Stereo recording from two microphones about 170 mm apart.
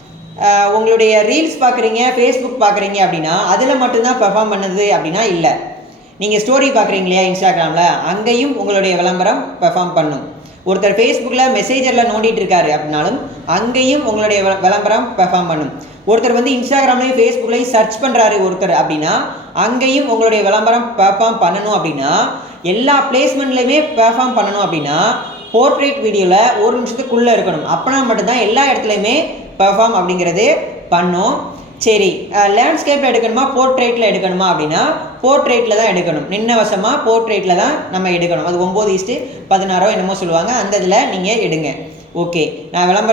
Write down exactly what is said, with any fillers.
உங்களுடைய ரீல்ஸ் பார்க்குறீங்க, ஃபேஸ்புக் பார்க்குறீங்க அப்படின்னா அதில் மட்டும்தான் பெர்ஃபார்ம் பண்ணுது அப்படின்னா இல்லை. நீங்கள் ஸ்டோரி பார்க்குறீங்க இல்லையா இன்ஸ்டாகிராமில், அங்கேயும் உங்களுடைய விளம்பரம் பெர்ஃபார்ம் பண்ணும். ஒருத்தர் ஃபேஸ்புக்கில் மெசேஜரில் நோண்டிட்டு இருக்காரு அப்படின்னாலும் அங்கேயும் உங்களுடைய விளம்பரம் பெர்ஃபார்ம் பண்ணும். ஒருத்தர் வந்து இன்ஸ்டாகிராம்லேயும் ஃபேஸ்புக்லேயும் சர்ச் பண்ணுறாரு ஒருத்தர் அப்படின்னா அங்கேயும் உங்களுடைய விளம்பரம் பெர்ஃபார்ம் பண்ணணும். அப்படின்னா எல்லா பிளேஸ்மெண்ட்லையுமே பெர்ஃபார்ம் பண்ணணும். அப்படின்னா போர்ட்ரேட் வீடியோவில் ஒரு நிமிஷத்துக்குள்ளே இருக்கணும். அப்படின்னா மட்டும்தான் எல்லா இடத்துலையுமே பெர்ஃபார்ம் அப்படிங்கிறது பண்ணும். சரி, லேண்ட்ஸ்கேப்பில் எடுக்கணுமா போர்ட்ரேட்டில் எடுக்கணுமா அப்படின்னா போர்ட்ரேட்டில் தான் எடுக்கணும். நின்ன வசமாக போர்ட்ரேட்டில் தான் நம்ம எடுக்கணும். அது ஒம்பது இஸ்ட்டு பதினாறோ என்னமோ சொல்லுவாங்க, அந்த இதில் நீங்கள் எடுங்க. ஓகே, நான் விளம்பரம்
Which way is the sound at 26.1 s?
35° right (ahead or behind).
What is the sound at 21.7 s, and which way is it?
Speech, 35° right (ahead or behind).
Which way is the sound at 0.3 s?
40° right (ahead or behind).